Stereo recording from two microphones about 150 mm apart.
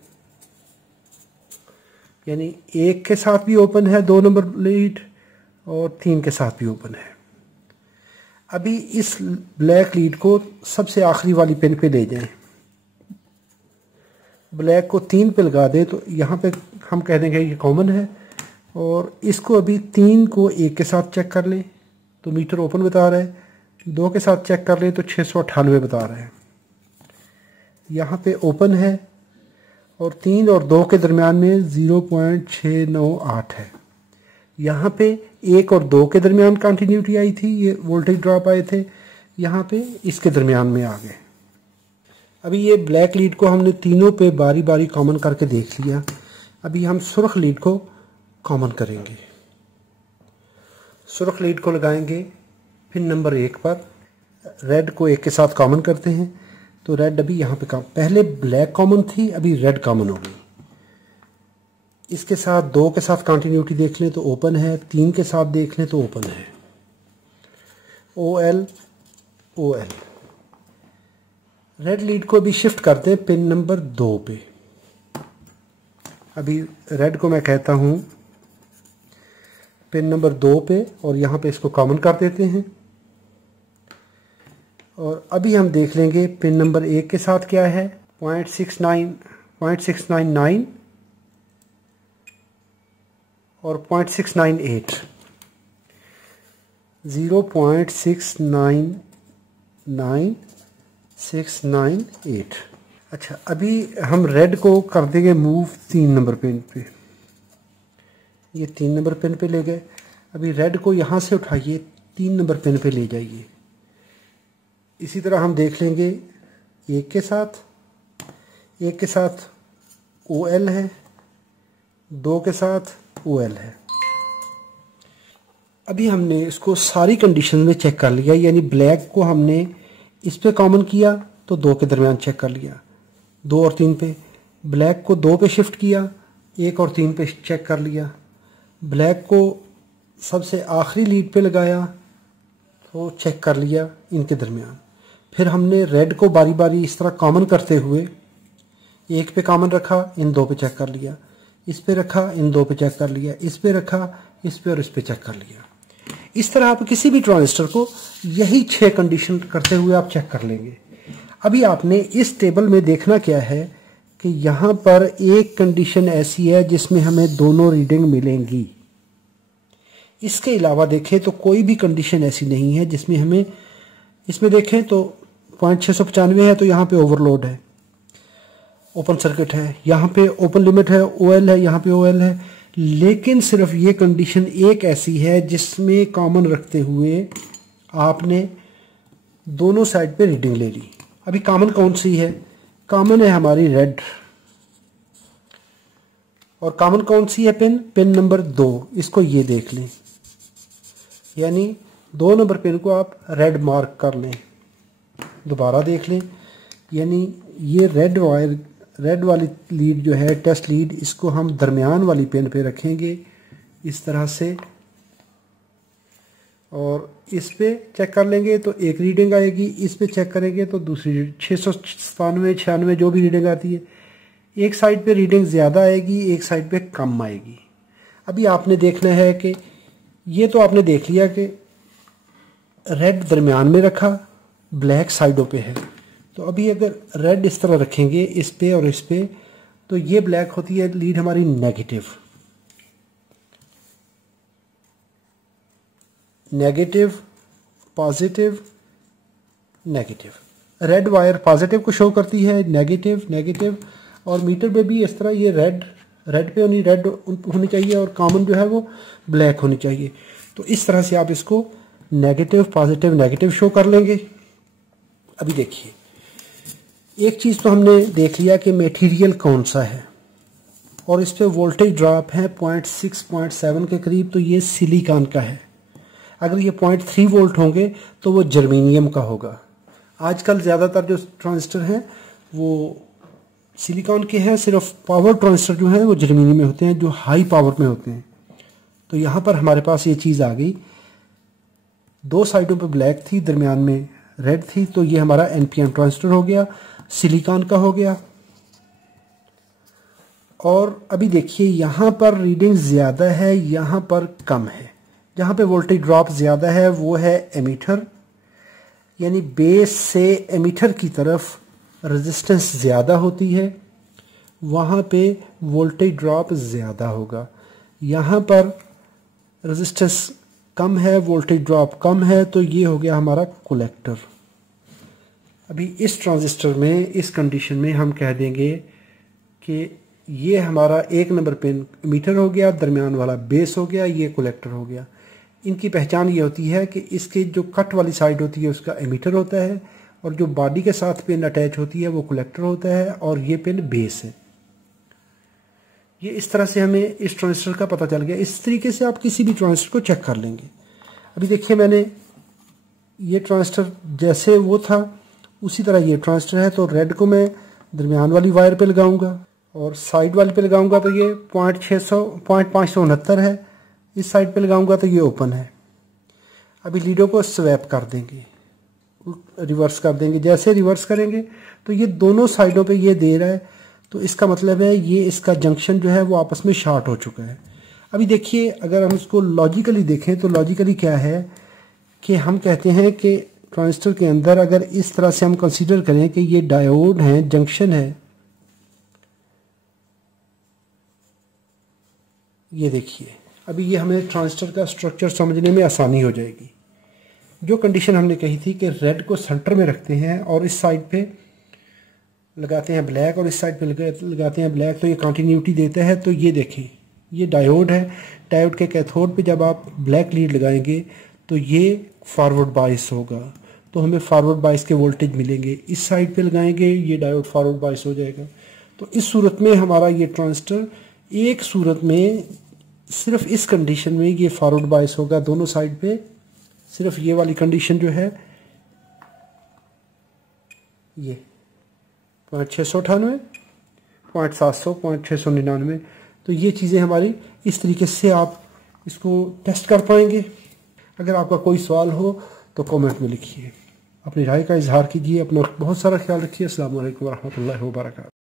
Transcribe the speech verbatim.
यानी एक के साथ भी ओपन है दो नंबर लीड और तीन के साथ भी ओपन है। अभी इस ब्लैक लीड को सबसे आखिरी वाली पिन पे ले जाएं, ब्लैक को तीन पे लगा दें तो यहाँ पे हम कह देंगे ये कॉमन है। और इसको अभी तीन को एक के साथ चेक कर लें तो मीटर ओपन बता रहा है, दो के साथ चेक कर लें तो छः सौ अट्ठानवे बता रहा है। यहाँ पे ओपन है और तीन और दो के दरमियान में ज़ीरो पॉइंट छः नौ आठ है। यहाँ पे एक और दो के दरमियान कंटिन्यूटी आई थी, ये वोल्टेज ड्रॉप आए थे, यहाँ पे इसके दरमियान में आ गए। अभी ये ब्लैक लीड को हमने तीनों पे बारी बारी कॉमन करके देख लिया। अभी हम सुर्ख लीड को कॉमन करेंगे। सुर्ख लीड को लगाएंगे पिन नंबर एक पर, रेड को एक के साथ कॉमन करते हैं तो रेड अभी यहाँ पे कॉमन, पहले ब्लैक कॉमन थी अभी रेड कॉमन हो गई। इसके साथ दो के साथ कंटिन्यूटी देख लें तो ओपन है, तीन के साथ देख लें तो ओपन है। O L O L red lead को अभी शिफ्ट करते हैं पिन नंबर दो पे। अभी रेड को मैं कहता हूँ पिन नंबर दो पे और यहाँ पे इसको कॉमन कर देते हैं। और अभी हम देख लेंगे पिन नंबर एक के साथ क्या है, point six nine point six nine nine और point six nine eight, zero point six nine nine six nine eight. अच्छा, अभी हम रेड को कर देंगे मूव तीन नंबर पिन पे, ये तीन नंबर पिन पे ले गए। अभी रेड को यहाँ से उठाइए तीन नंबर पिन पे ले जाइए। इसी तरह हम देख लेंगे एक के साथ, एक के साथ ओ एल है, दो के साथ ओ एल है। अभी हमने इसको सारी कंडीशन में चेक कर लिया, यानी ब्लैक को हमने इस पे कॉमन किया तो दो के दरमियान चेक कर लिया, दो और तीन पे। ब्लैक को दो पे शिफ्ट किया, एक और तीन पे चेक कर लिया। ब्लैक को सबसे आखिरी लीड पे लगाया तो चेक कर लिया इनके दरमियान। फिर हमने रेड को बारी बारी इस तरह कॉमन करते हुए एक पे कॉमन रखा, इन दो पे चेक कर लिया, इस पे रखा, इन दो पे चेक कर लिया, इस पे रखा, इस पे और इस पे चेक कर लिया। इस तरह आप किसी भी ट्रांजिस्टर को यही छह कंडीशन करते हुए आप चेक कर लेंगे। अभी आपने इस टेबल में देखना क्या है कि यहाँ पर एक कंडीशन ऐसी है जिसमें हमें दोनों रीडिंग मिलेंगी। इसके अलावा देखें तो कोई भी कंडीशन ऐसी नहीं है जिसमें हमें, इसमें देखें तो पॉइंट छः सौ पचानवे है तो यहाँ पे ओवरलोड है, ओपन सर्किट है, यहाँ पे ओपन लिमिट है, ओ एल है, यहाँ पे ओ एल है। लेकिन सिर्फ ये कंडीशन एक ऐसी है जिसमें कॉमन रखते हुए आपने दोनों साइड पे रीडिंग ले ली। अभी कॉमन कौन सी है? कॉमन है हमारी रेड। और कॉमन कौन सी है पिन? पिन नंबर दो। इसको ये देख लें, यानी दो नंबर पिन को आप रेड मार्क कर लें। दोबारा देख लें, यानी ये रेड वायर, रेड वाली लीड जो है टेस्ट लीड, इसको हम दरमियान वाली पिन पे रखेंगे इस तरह से और इस पे चेक कर लेंगे तो एक रीडिंग आएगी, इस पे चेक करेंगे तो दूसरी छः सौ सतानवे छियानवे जो भी रीडिंग आती है। एक साइड पे रीडिंग ज़्यादा आएगी, एक साइड पे कम आएगी। अभी आपने देखना है कि ये तो आपने देख लिया कि रेड दरमियान में रखा, ब्लैक साइडों पे है। तो अभी अगर रेड इस तरह रखेंगे इस पे और इस पे, तो ये ब्लैक होती है लीड हमारी negative. Negative, positive, negative. Red wire positive को शो करती है, नेगेटिव नेगेटिव, और मीटर पे भी इस तरह ये रेड रेड पे होनी रेड होनी चाहिए और कॉमन जो है वो ब्लैक होनी चाहिए। तो इस तरह से आप इसको नेगेटिव पॉजिटिव नेगेटिव शो कर लेंगे। अभी देखिए, एक चीज़ तो हमने देख लिया कि मटेरियल कौन सा है, और इस पे वोल्टेज ड्रॉप है पॉइंट सिक्स पॉइंट सेवन के करीब, तो ये सिलिकॉन का है। अगर ये पॉइंट थ्री वोल्ट होंगे तो वो जर्मेनियम का होगा। आजकल ज़्यादातर जो ट्रांजिस्टर हैं वो सिलिकॉन के हैं, सिर्फ पावर ट्रांजिस्टर जो है वो जर्मेनियम में होते हैं, जो हाई पावर में होते हैं। तो यहाँ पर हमारे पास ये चीज़ आ गई, दो साइडों पे ब्लैक थी, दरमियान में रेड थी, तो ये हमारा एनपीएन ट्रांजिस्टर हो गया, सिलिकॉन का हो गया। और अभी देखिए, यहाँ पर रीडिंग ज़्यादा है, यहाँ पर कम है। जहाँ पे वोल्टेज ड्रॉप ज़्यादा है वो है एमीटर, यानी बेस से एमीटर की तरफ रेजिस्टेंस ज़्यादा होती है, वहाँ पे वोल्टेज ड्रॉप ज़्यादा होगा। यहाँ पर रेजिस्टेंस कम है, वोल्टेज ड्रॉप कम है, तो ये हो गया हमारा कलेक्टर। अभी इस ट्रांजिस्टर में इस कंडीशन में हम कह देंगे कि ये हमारा एक नंबर पिन एमीटर हो गया, दरमियान वाला बेस हो गया, ये कलेक्टर हो गया। इनकी पहचान ये होती है कि इसके जो कट वाली साइड होती है उसका एमीटर होता है, और जो बॉडी के साथ पिन अटैच होती है वो कलेक्टर होता है, और ये पिन बेस है। ये इस तरह से हमें इस ट्रांजिस्टर का पता चल गया। इस तरीके से आप किसी भी ट्रांजिस्टर को चेक कर लेंगे। अभी देखिए, मैंने ये ट्रांजिस्टर जैसे वो था उसी तरह ये ट्रांजिस्टर है, तो रेड को मैं दरमियान वाली वायर पे लगाऊंगा और साइड वाली पे लगाऊंगा तो ये पॉइंट छः सौ पॉइंट पाँच सौ उनहत्तर है। इस साइड पे लगाऊंगा तो ये ओपन है। अभी लीडों को स्वैप कर देंगे, रिवर्स कर देंगे। जैसे रिवर्स करेंगे तो ये दोनों साइडों पे ये दे रहा है, तो इसका मतलब है ये इसका जंक्शन जो है वो आपस में शॉर्ट हो चुका है। अभी देखिए, अगर हम इसको लॉजिकली देखें तो लॉजिकली क्या है कि हम कहते हैं कि ट्रांजिस्टर के अंदर अगर इस तरह से हम कंसीडर करें कि ये डायोड है, जंक्शन है, ये देखिए, अभी ये हमें ट्रांजिस्टर का स्ट्रक्चर समझने में आसानी हो जाएगी। जो कंडीशन हमने कही थी कि रेड को सेंटर में रखते हैं और इस साइड पे लगाते हैं ब्लैक और इस साइड पे लगाते हैं ब्लैक, तो ये कंटिन्यूटी देता है। तो ये देखें, ये डायोड है, डायोड के कैथोड पे जब आप ब्लैक लीड लगाएंगे तो ये फॉरवर्ड बायस होगा, तो हमें फॉरवर्ड बायस के वोल्टेज मिलेंगे। इस साइड पे लगाएंगे ये डायोड फॉरवर्ड बायस हो जाएगा। तो इस सूरत में हमारा ये ट्रांजिस्टर एक सूरत में सिर्फ इस कंडीशन में ये फॉरवर्ड बायस होगा दोनों साइड पे। सिर्फ ये वाली कंडीशन जो है ये पॉइंट छः सौ अठानवे पॉइंट सात सौ पॉइंट छः सौ निन्यानवे, तो ये चीज़ें हमारी इस तरीके से आप इसको टेस्ट कर पाएंगे। अगर आपका कोई सवाल हो तो कमेंट में लिखिए, अपनी राय का इजहार कीजिए। अपना बहुत सारा ख्याल रखिए। अस्सलाम वालेकुम वरहमतुल्लाहि वबरकातुहू।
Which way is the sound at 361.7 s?
15° right (ahead or behind).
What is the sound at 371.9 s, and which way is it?
Speech, 25° right (ahead or behind).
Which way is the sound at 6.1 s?
15° right (ahead or behind).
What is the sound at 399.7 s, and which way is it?
Speech, 80° right.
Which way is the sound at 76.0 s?
20° right (ahead or behind).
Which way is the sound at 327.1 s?
15° right (ahead or behind).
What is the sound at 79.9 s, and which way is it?
Speech, 30° right (ahead or behind).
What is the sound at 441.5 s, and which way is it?
Speech, 40° right (ahead or behind).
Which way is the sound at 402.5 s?
70° right (ahead or behind).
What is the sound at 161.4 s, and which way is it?
Speech, 35° right (ahead or behind).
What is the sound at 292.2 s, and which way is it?
Speech, 25° right (ahead or behind).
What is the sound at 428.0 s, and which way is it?
Speech, 65° right (ahead or behind).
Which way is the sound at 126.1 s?
35° right (ahead or behind).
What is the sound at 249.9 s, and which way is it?
Speech, 30° right (ahead or behind).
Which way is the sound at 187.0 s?
45° right (ahead or behind).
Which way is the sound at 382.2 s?
35° right (ahead or behind).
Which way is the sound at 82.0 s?
30° right (ahead or behind).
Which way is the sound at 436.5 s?
25° right (ahead or behind).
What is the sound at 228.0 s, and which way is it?
Speech, 30° right (ahead or behind).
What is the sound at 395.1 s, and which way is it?
Speech, 65° right (ahead or behind).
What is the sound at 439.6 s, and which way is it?
Speech, 45° right (ahead or behind).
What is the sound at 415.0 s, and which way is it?
Speech, 70° right (ahead or behind).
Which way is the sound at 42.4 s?
40° right (ahead or behind).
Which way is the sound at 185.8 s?
80° right.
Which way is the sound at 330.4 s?
15° right (ahead or behind).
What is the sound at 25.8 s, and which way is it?
Speech, 20° right (ahead or behind).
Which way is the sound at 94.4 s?
15° right (ahead or behind).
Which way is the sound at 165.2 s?
25° right (ahead or behind).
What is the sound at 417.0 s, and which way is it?
Speech, 45° right (ahead or behind).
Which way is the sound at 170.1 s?
40° right (ahead or behind).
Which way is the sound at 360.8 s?
5° right (ahead or behind).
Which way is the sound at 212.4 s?
25° right (ahead or behind).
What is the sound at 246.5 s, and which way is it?
Speech, 30° right (ahead or behind).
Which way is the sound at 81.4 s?
15° right (ahead or behind).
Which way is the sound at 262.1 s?
35° right (ahead or behind).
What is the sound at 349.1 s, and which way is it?
Speech, 40° right (ahead or behind).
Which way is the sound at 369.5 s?
25° right (ahead or behind).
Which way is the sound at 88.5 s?
10° right (ahead or behind).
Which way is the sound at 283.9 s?
55° right (ahead or behind).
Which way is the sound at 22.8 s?
25° right (ahead or behind).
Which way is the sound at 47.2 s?
30° right (ahead or behind).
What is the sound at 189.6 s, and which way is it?
Speech, 25° right (ahead or behind).